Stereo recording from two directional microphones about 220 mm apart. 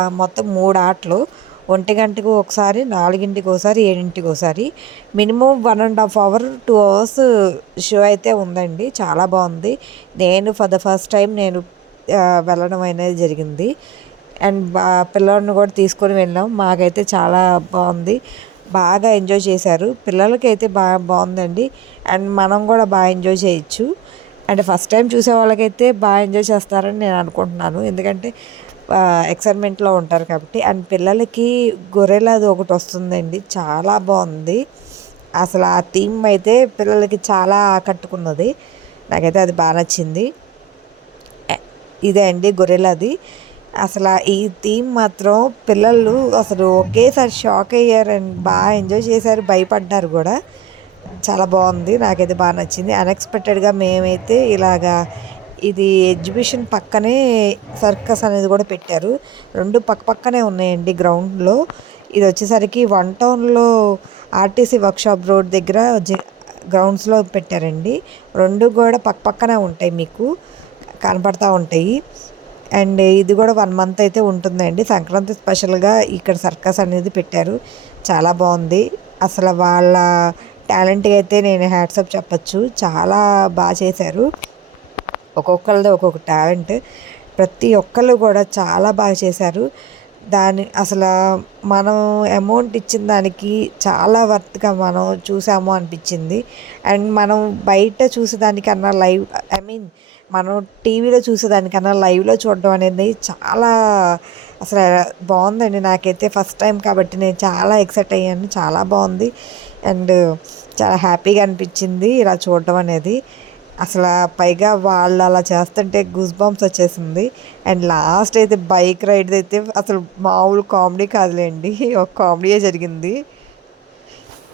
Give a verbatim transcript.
మొత్తం మూడు ఆటలు, ఒంటి గంటకు ఒకసారి, నాలుగింటికి ఒకసారి, ఏడింటికి ఒకసారి. Minimum one and half hour two hours show అయితే ఉందండి. చాలా బాగుంది. నేను ఫర్ ద ఫస్ట్ టైం నేను వెళ్ళడం అనేది జరిగింది. అండ్ బా పిల్లల్ని కూడా తీసుకొని వెళ్ళాం. మాకైతే చాలా బాగుంది, బాగా ఎంజాయ్ చేశారు. పిల్లలకైతే బాగా బాగుందండి. అండ్ మనం కూడా బాగా ఎంజాయ్ చేయొచ్చు. అండ్ ఫస్ట్ టైం చూసే వాళ్ళకైతే బాగా ఎంజాయ్ చేస్తారని నేను అనుకుంటున్నాను, ఎందుకంటే ఎక్సైట్మెంట్లో ఉంటారు కాబట్టి. అండ్ పిల్లలకి గొర్రెలది ఒకటి వస్తుందండి, చాలా బాగుంది. అసలు ఆ థీమ్ అయితే పిల్లలకి చాలా ఆకట్టుకున్నది. నాకైతే అది బాగా నచ్చింది. ఇదే అండి గొర్రెలది. అసలు ఈ థీమ్ మాత్రం పిల్లలు అసలు ఒకేసారి షాక్ అయ్యారు అండ్ బాగా ఎంజాయ్ చేశారు, భయపడ్డారు కూడా. చాలా బాగుంది, నాకైతే బాగా నచ్చింది. అన్ఎక్స్పెక్టెడ్గా మేమైతే ఇలాగా ఇది ఎగ్జిబిషన్ పక్కనే సర్కస్ అనేది కూడా పెట్టారు. రెండు పక్క పక్కనే ఉన్నాయండి గ్రౌండ్లో. ఇది వచ్చేసరికి వన్ టౌన్లో ఆర్టీసీ వర్క్షాప్ రోడ్ దగ్గర గ్రౌండ్స్లో పెట్టారండి. రెండు కూడా పక్క పక్కనే ఉంటాయి, మీకు కనపడతా ఉంటాయి. అండ్ ఇది కూడా వన్ మంత్ అయితే ఉంటుందండి. సంక్రాంతి స్పెషల్గా ఇక్కడ సర్కస్ అనేది పెట్టారు, చాలా బాగుంది. అసలు వాళ్ళ టాలెంట్కి అయితే నేను హ్యాట్సాప్ చెప్పచ్చు, చాలా బాగా చేశారు. ఒక్కొక్కరిది ఒక్కొక్క టాలెంట్, ప్రతి ఒక్కళ్ళు కూడా చాలా బాగా చేశారు. దాని అసలు మనం అమౌంట్ ఇచ్చిన దానికి చాలా వర్త్గా మనం చూసాము అనిపించింది. అండ్ మనం బయట చూసేదానికన్నా లైవ్ ఐ మీన్ మనం టీవీలో చూసేదానికన్నా లైవ్లో చూడడం అనేది చాలా అసలు బాగుందండి. నాకైతే ఫస్ట్ టైం కాబట్టి నేను చాలా ఎక్సైట్ అయ్యాను, చాలా బాగుంది. అండ్ చాలా హ్యాపీగా అనిపించింది ఇలా చూడడం అనేది. అసలు పైగా వాళ్ళు అలా చేస్తుంటే గూస్ బంప్స్ వచ్చేసింది. అండ్ లాస్ట్ అయితే బైక్ రైడ్ అయితే అసలు మామూలు కామెడీ కాదులేండి, ఒక కామెడీయే జరిగింది.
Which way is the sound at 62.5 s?
25° right (ahead or behind).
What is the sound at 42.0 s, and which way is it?
Speech, 25° right (ahead or behind).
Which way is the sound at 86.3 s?
40° right (ahead or behind).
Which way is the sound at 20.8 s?
25° right (ahead or behind).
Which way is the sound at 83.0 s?
25° right (ahead or behind).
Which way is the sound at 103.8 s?
25° right (ahead or behind).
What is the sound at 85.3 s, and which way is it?
A woman's voice, 25° right (ahead or behind).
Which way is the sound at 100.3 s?
25° right (ahead or behind).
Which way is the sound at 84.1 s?
30° right (ahead or behind).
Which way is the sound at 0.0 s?
25° right (ahead or behind).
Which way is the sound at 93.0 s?
40° right (ahead or behind).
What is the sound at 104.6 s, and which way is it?
A woman's voice, 25° right (ahead or behind).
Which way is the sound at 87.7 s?
50° right (ahead or behind).